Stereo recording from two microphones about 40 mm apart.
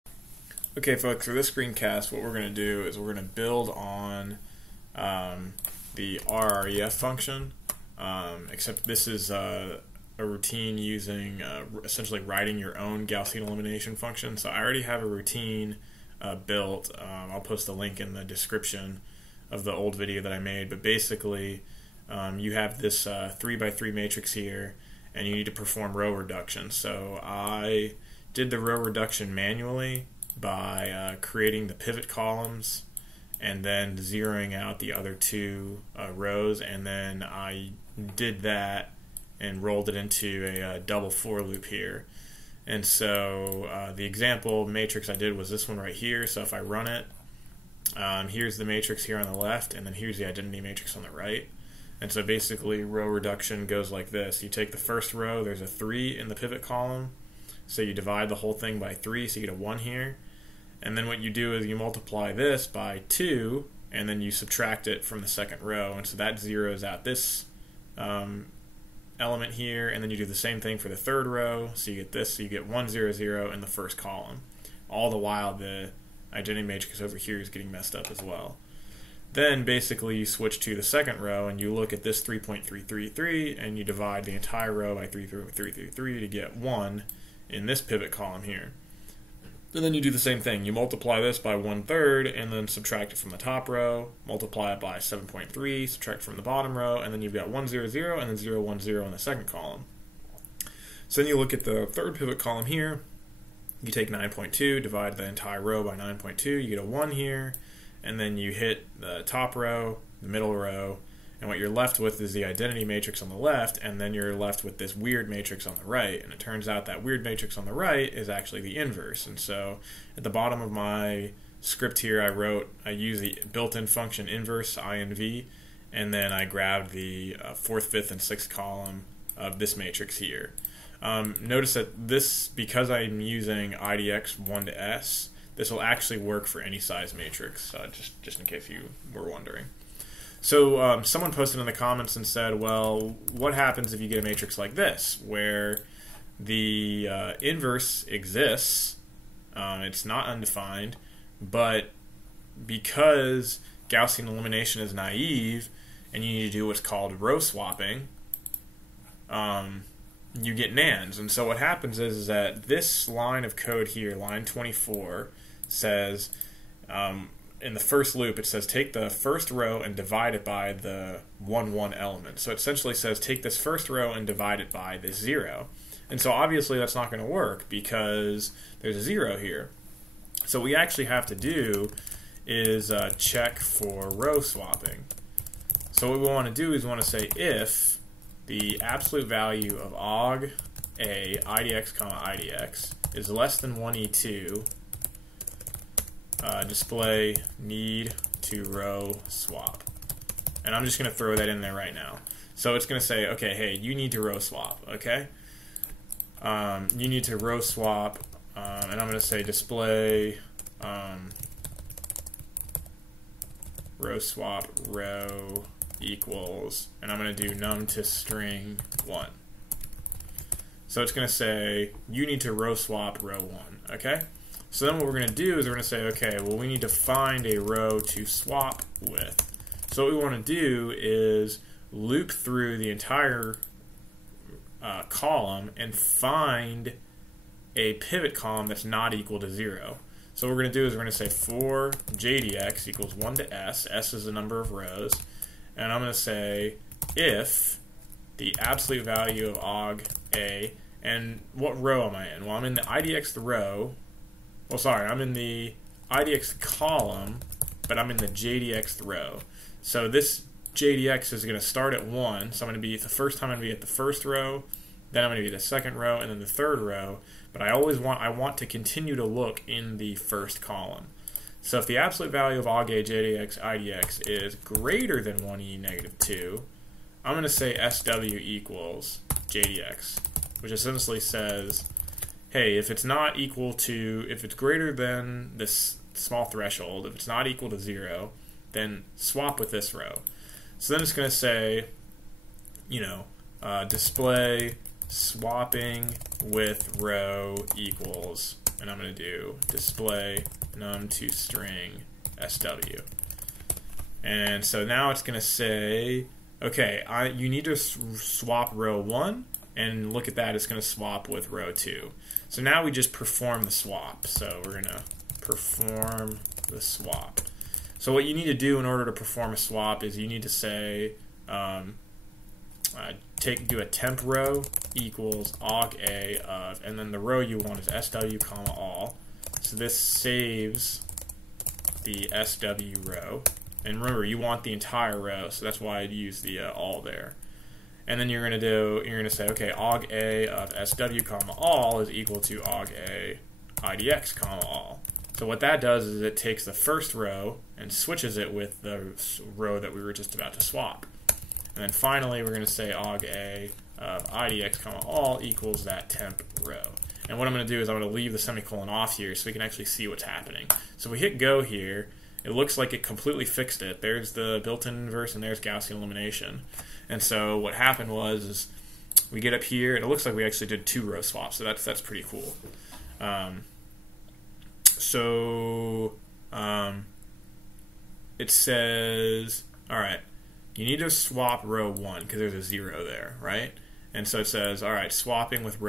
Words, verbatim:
Okay folks, for this screencast what we're going to do is we're going to build on um, the R R E F function, um, except this is uh, a routine using uh, essentially writing your own Gaussian elimination function. So I already have a routine uh, built. Um, I'll post a link in the description of the old video that I made, but basically um, you have this uh, three by three matrix here and you need to perform row reduction. So I did the row reduction manually by uh, creating the pivot columns and then zeroing out the other two uh, rows, and then I did that and rolled it into a, a double for loop here. And so uh, the example matrix I did was this one right here. So if I run it, um, here's the matrix here on the left, and then here's the identity matrix on the right. And so basically row reduction goes like this. You take the first row, there's a three in the pivot column, so you divide the whole thing by three, so you get a one here. And then what you do is you multiply this by two, and then you subtract it from the second row. And so that zeroes out this um, element here, and then you do the same thing for the third row. So you get this, so you get one, zero, zero in the first column. All the while the identity matrix over here is getting messed up as well. Then basically you switch to the second row and you look at this three point three three three and you divide the entire row by three point three three three to get one in this pivot column here. And then you do the same thing. You multiply this by one third and then subtract it from the top row, multiply it by seven point three, subtract from the bottom row, and then you've got one, zero, zero, and then zero, one, zero in the second column. So then you look at the third pivot column here, you take nine point two, divide the entire row by nine point two, you get a one here, and then you hit the top row, the middle row, and what you're left with is the identity matrix on the left, and then you're left with this weird matrix on the right. And it turns out that weird matrix on the right is actually the inverse. And so at the bottom of my script here I wrote, I used the built-in function inverse, I N V, and then I grabbed the uh, fourth, fifth, and sixth column of this matrix here. Um, notice that this, because I'm using I D X one to S, this will actually work for any size matrix, uh, just, just in case you were wondering. So um, someone posted in the comments and said, well, what happens if you get a matrix like this, where the uh, inverse exists, um, it's not undefined, but because Gaussian elimination is naive, and you need to do what's called row swapping, um, you get nands. And so what happens is, is that this line of code here, line twenty-four, says, um, in the first loop it says take the first row and divide it by the one, one element. So it essentially says take this first row and divide it by this zero. And so obviously that's not going to work because there's a zero here. So what we actually have to do is uh, check for row swapping. So what we want to do is we want to say if the absolute value of Og A I D X comma I D X is less than one E two, uh, display need to row swap. And I'm just going to throw that in there right now. So it's going to say, okay, hey, you need to row swap, okay? Um, you need to row swap, um, and I'm going to say display um, row swap row equals, and I'm going to do num to string one. So it's going to say you need to row swap row one, okay? So then what we're going to do is we're going to say, okay, well, we need to find a row to swap with. So what we want to do is loop through the entire uh, column and find a pivot column that's not equal to zero. So what we're going to do is we're going to say for J D X equals one to S, S is the number of rows, and I'm going to say if the absolute value of Og A, and what row am I in? Well, I'm in the I D X row, well sorry, I'm in the I D X column, but I'm in the J D X row. So this J D X is going to start at one, so I'm going to be, the first time I'm going to be at the first row, then I'm going to be the second row, and then the third row, but I always want, I want to continue to look in the first column. So if the absolute value of Og A, J D X, I D X is greater than one E negative two, I'm going to say S W equals J D X, which essentially says, hey, if it's not equal to, if it's greater than this small threshold, if it's not equal to zero, then swap with this row. So then it's going to say, you know, uh, display swapping with row equals, and I'm going to do display num to string S W. And so now it's going to say, okay, I, you need to swap row one, and look at that, it's going to swap with row two. So now we just perform the swap. So we're going to perform the swap. So what you need to do in order to perform a swap is you need to say, um, uh, take do a temp row equals Og A of, and then the row you want is S W comma all. So this saves the S W row, and remember you want the entire row, so that's why I'd use the uh, all there. And then you're gonna do you're gonna say, okay, Og A of S W comma all is equal to Og A I D X comma all. So what that does is it takes the first row and switches it with the row that we were just about to swap. And then finally, we're going to say Og A of I D X comma all equals that temp row. And what I'm going to do is I'm going to leave the semicolon off here so we can actually see what's happening. So we hit go here. It looks like it completely fixed it. There's the built-in inverse and there's Gaussian elimination. And so what happened was is we get up here and it looks like we actually did two row swaps. So that's that's pretty cool. Um, So um, it says, all right, you need to swap row one because there's a zero there, right? And so it says, all right, swapping with row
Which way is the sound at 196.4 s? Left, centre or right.
Centre.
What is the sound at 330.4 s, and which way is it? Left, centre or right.
Typing, centre.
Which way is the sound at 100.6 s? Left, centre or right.
Centre.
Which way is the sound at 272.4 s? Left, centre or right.
Centre.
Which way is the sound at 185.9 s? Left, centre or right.
Centre.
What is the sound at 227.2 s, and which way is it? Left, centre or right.
Speech, centre.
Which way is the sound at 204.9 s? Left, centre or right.
Centre.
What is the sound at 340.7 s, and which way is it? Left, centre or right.
Speech, centre.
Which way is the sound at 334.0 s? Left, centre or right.
Centre.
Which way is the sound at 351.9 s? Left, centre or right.
Centre.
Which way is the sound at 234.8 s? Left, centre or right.
Centre.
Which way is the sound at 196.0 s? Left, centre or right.
Centre.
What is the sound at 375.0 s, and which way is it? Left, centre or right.
Speech, centre.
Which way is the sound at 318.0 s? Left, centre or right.
Centre.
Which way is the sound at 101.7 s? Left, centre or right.
Centre.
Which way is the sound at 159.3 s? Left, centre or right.
Centre.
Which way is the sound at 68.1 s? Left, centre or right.
Centre.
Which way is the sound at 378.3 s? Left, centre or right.
Centre.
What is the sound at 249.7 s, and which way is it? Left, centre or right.
Typing, centre.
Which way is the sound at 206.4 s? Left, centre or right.
Centre.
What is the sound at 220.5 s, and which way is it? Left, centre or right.
Speech, centre.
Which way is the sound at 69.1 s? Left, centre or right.
Centre.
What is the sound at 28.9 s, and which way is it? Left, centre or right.
Speech, centre.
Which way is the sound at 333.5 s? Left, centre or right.
Centre.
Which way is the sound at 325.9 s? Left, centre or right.
Centre.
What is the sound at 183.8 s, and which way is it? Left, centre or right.
Speech, centre.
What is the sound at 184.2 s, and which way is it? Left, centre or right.
Speech, centre.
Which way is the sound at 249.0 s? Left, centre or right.
Left.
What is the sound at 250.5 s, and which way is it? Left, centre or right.
Speech, centre.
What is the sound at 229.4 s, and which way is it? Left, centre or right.
Typing, centre.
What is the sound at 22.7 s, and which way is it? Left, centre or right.
Speech, centre.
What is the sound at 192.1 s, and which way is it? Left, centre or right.
Speech, centre.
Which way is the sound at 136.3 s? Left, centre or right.
Centre.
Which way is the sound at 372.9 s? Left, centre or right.
Centre.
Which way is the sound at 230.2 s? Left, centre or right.
Centre.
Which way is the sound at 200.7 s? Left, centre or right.
Centre.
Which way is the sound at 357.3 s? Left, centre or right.
Centre.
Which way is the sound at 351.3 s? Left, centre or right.
Centre.